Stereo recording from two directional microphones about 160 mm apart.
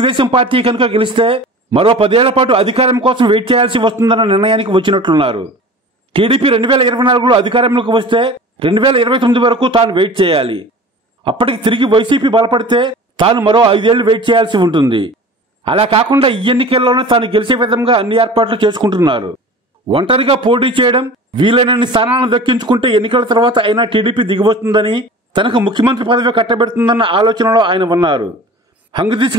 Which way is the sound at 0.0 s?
30° right (ahead or behind).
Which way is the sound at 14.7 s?
30° right (ahead or behind).